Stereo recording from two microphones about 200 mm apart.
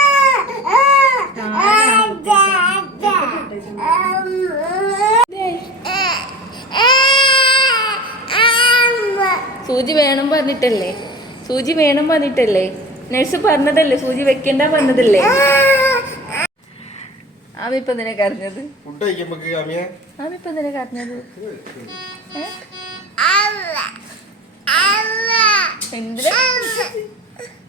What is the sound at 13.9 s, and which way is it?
A woman's voice, 10° left (ahead or behind).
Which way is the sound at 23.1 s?
10° left (ahead or behind).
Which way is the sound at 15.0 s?
10° left (ahead or behind).